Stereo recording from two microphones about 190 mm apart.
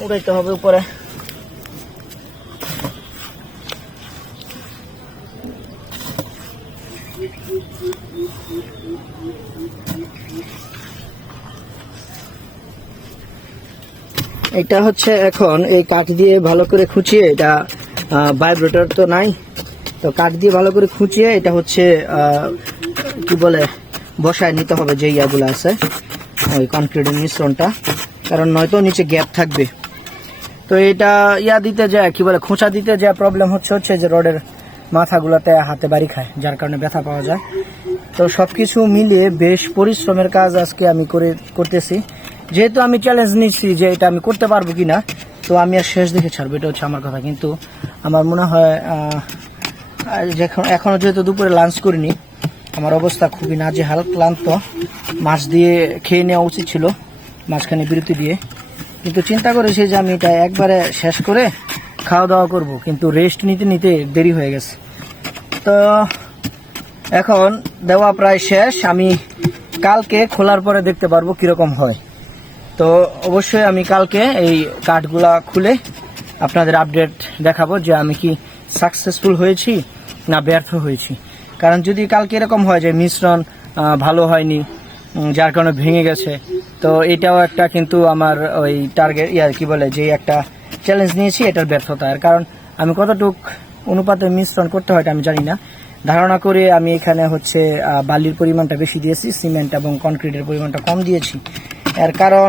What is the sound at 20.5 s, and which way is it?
Speech, 15° right (ahead or behind).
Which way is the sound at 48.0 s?
15° right (ahead or behind).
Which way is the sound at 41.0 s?
20° right (ahead or behind).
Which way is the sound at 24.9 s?
Centre (ahead or behind).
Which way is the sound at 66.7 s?
5° left (ahead or behind).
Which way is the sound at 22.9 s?
10° right (ahead or behind).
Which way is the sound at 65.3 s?
10° left (ahead or behind).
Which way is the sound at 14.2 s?
5° right (ahead or behind).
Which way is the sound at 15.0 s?
5° right (ahead or behind).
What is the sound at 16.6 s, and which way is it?
Speech, 15° right (ahead or behind).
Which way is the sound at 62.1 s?
10° right (ahead or behind).